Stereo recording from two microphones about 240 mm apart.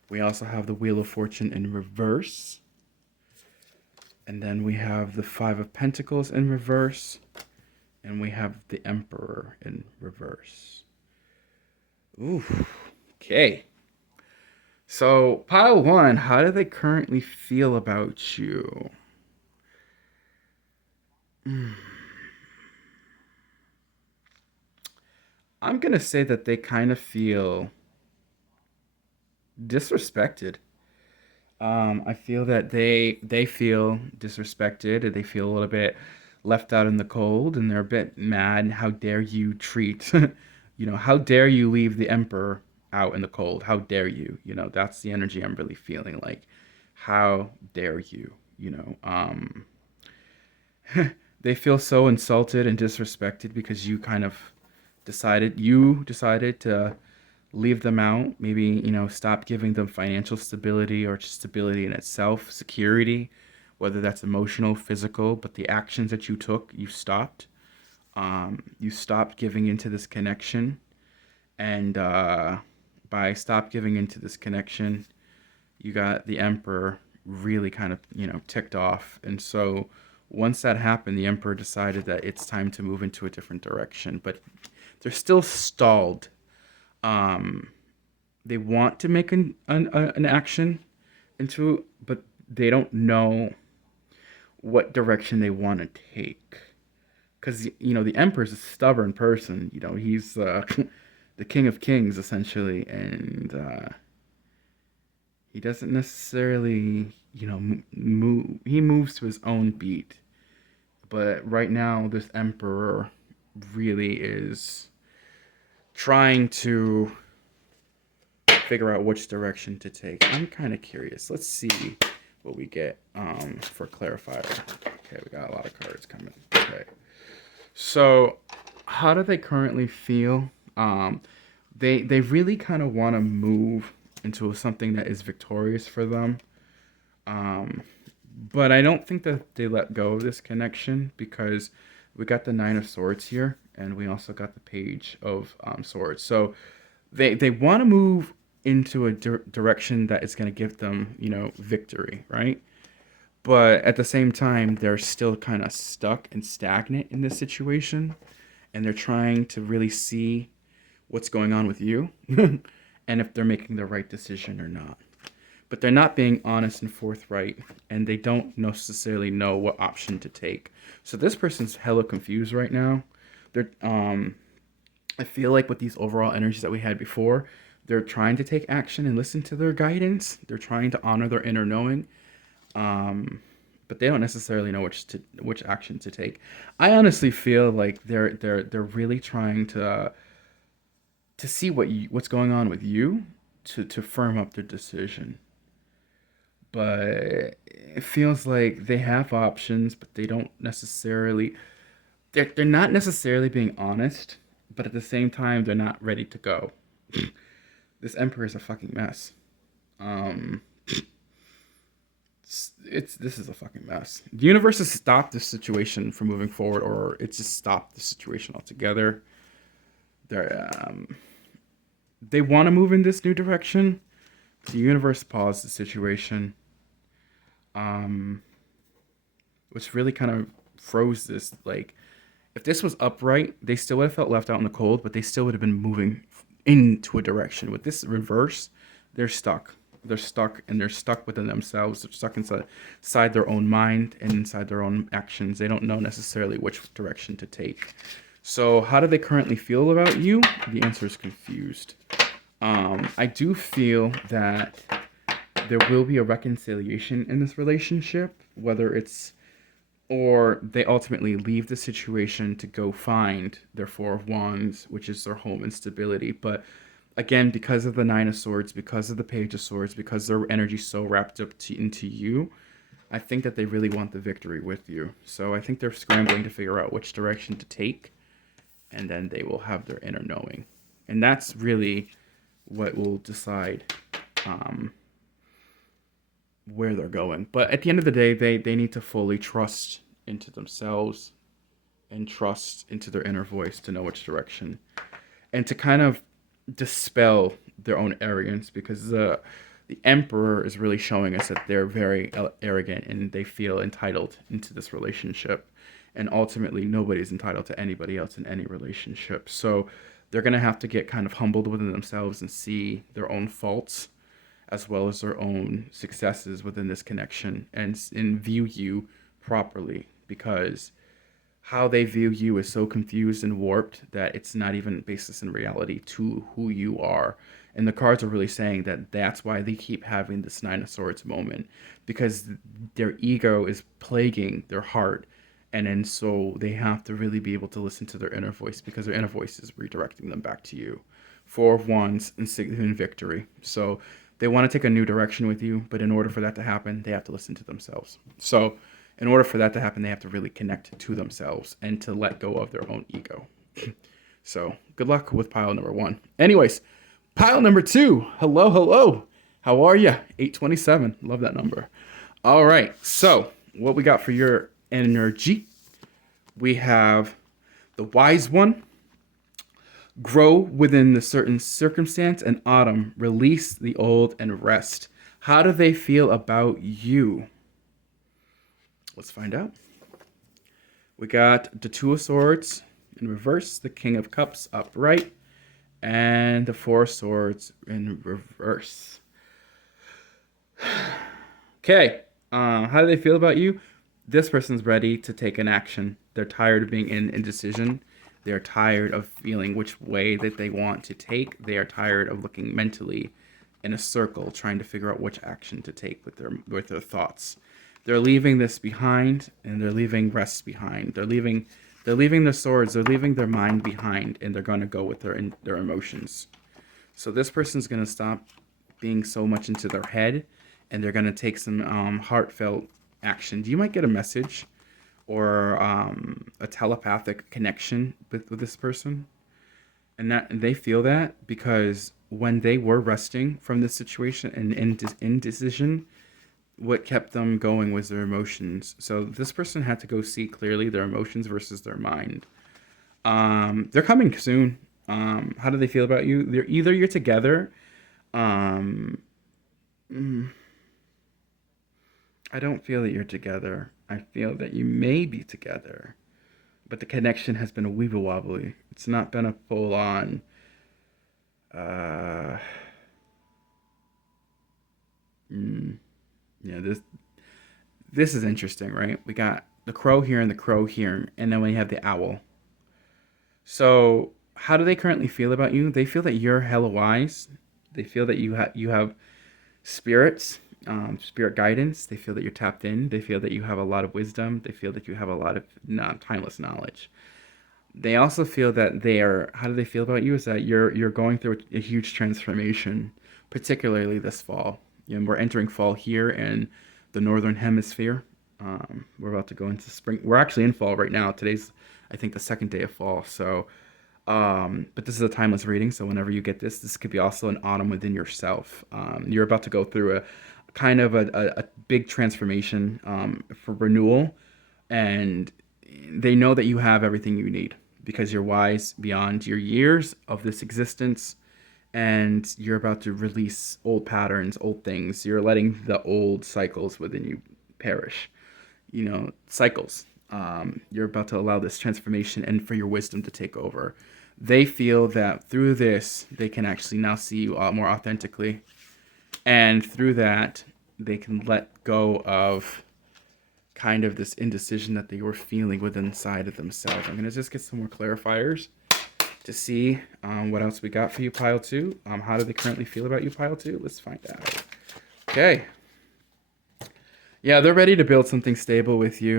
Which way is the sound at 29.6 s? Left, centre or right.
Right.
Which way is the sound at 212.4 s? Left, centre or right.
Right.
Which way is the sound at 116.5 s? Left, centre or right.
Right.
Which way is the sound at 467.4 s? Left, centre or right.
Right.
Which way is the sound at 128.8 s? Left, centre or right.
Right.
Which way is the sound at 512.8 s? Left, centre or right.
Right.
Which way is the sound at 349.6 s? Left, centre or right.
Right.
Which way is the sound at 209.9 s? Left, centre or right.
Right.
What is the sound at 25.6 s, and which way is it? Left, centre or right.
Speech, right.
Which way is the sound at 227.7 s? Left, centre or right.
Right.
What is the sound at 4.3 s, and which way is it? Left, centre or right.
Speech, right.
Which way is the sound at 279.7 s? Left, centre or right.
Right.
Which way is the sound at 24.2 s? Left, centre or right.
Right.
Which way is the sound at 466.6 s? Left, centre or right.
Right.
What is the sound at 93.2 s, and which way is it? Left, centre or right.
Speech, right.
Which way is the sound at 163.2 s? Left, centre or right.
Right.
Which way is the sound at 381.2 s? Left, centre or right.
Right.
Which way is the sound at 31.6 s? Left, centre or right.
Right.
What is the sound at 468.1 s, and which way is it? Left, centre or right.
Speech, right.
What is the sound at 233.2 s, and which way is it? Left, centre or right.
Speech, right.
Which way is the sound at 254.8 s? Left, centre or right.
Centre.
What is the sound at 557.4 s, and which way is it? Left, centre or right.
Speech, right.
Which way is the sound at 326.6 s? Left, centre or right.
Right.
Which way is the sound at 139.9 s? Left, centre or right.
Right.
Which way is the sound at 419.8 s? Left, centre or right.
Right.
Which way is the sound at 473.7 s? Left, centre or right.
Right.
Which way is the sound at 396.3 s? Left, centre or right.
Right.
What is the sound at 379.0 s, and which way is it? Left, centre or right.
Speech, right.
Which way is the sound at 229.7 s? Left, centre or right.
Right.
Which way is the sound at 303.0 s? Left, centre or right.
Right.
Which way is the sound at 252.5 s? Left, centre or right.
Right.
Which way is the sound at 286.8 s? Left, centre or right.
Right.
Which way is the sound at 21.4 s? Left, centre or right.
Right.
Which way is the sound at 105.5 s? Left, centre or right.
Right.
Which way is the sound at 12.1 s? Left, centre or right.
Right.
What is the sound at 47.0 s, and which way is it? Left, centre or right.
Speech, right.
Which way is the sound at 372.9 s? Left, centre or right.
Right.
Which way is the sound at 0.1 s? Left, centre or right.
Right.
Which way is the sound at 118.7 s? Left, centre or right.
Right.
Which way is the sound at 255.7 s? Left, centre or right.
Right.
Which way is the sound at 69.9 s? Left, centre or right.
Right.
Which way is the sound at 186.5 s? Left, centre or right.
Right.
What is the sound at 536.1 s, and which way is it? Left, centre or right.
Speech, right.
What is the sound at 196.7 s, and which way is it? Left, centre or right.
Speech, right.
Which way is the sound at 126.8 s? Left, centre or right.
Right.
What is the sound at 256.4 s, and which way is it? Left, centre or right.
Speech, right.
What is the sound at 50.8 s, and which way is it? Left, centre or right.
Speech, right.